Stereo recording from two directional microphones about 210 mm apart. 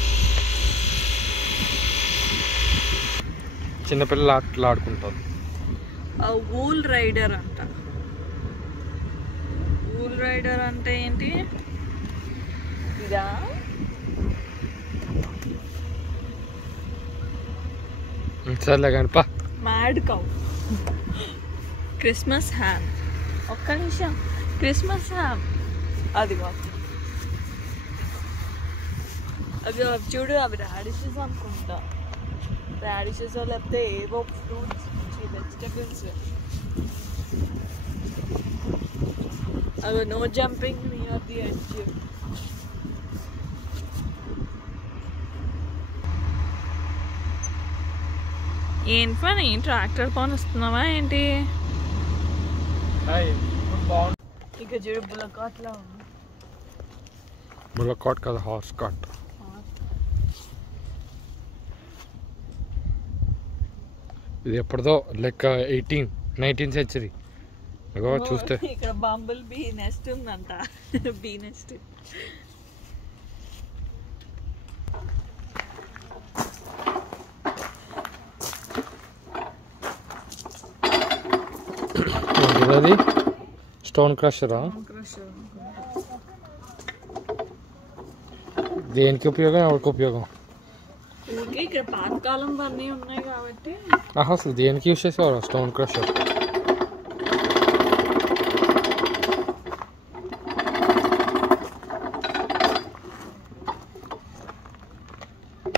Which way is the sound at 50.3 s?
20° left (ahead or behind).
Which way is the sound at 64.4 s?
5° right (ahead or behind).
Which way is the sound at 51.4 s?
25° left (ahead or behind).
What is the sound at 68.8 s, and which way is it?
Speech, 30° left (ahead or behind).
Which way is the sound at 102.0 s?
10° left (ahead or behind).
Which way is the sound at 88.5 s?
20° right (ahead or behind).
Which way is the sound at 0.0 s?
30° left (ahead or behind).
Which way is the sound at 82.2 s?
5° right (ahead or behind).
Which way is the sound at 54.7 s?
10° right (ahead or behind).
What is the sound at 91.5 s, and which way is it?
A woman's voice, 35° right (ahead or behind).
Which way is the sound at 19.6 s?
40° left (ahead or behind).